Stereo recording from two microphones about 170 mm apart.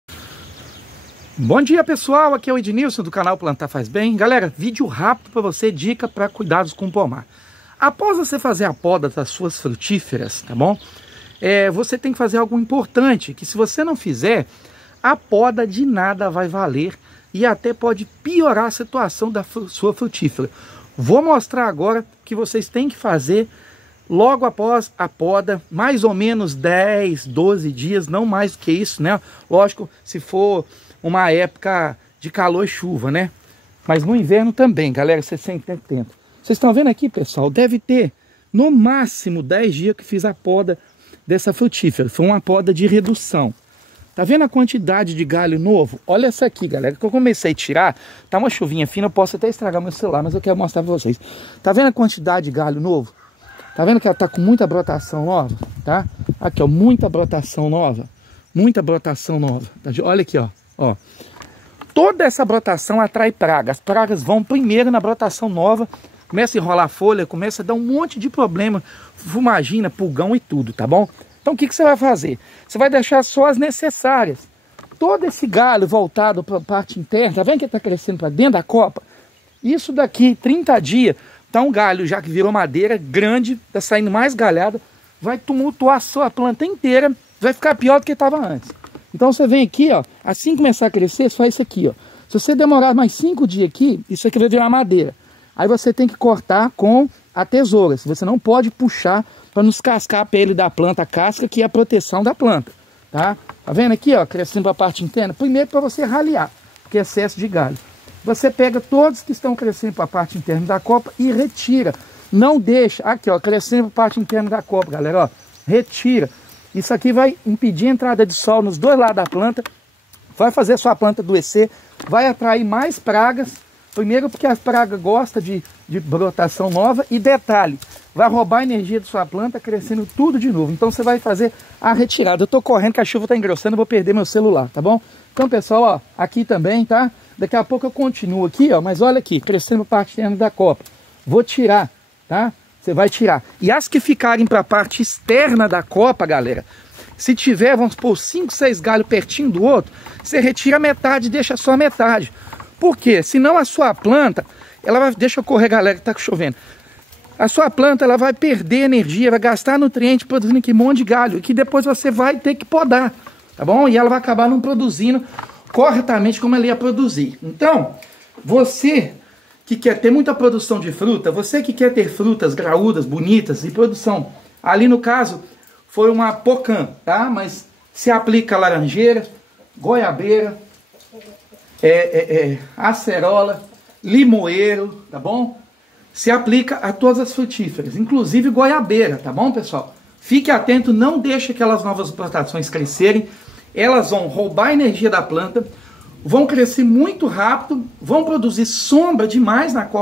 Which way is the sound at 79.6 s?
Centre (ahead or behind).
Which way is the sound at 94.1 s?
40° left (ahead or behind).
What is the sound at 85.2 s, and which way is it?
Speech, 10° right (ahead or behind).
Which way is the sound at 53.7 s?
30° left (ahead or behind).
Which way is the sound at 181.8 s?
5° right (ahead or behind).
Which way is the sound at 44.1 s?
45° right (ahead or behind).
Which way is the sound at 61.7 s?
5° right (ahead or behind).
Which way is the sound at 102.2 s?
20° left (ahead or behind).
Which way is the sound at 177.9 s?
5° right (ahead or behind).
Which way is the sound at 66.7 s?
5° right (ahead or behind).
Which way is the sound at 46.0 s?
35° right (ahead or behind).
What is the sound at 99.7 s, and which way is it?
Speech, 45° left (ahead or behind).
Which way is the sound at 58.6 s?
70° left (ahead or behind).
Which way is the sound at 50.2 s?
30° left (ahead or behind).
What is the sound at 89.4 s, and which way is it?
Speech, 40° left (ahead or behind).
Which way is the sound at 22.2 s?
10° right (ahead or behind).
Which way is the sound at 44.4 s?
45° right (ahead or behind).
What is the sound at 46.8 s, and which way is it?
Speech, 15° right (ahead or behind).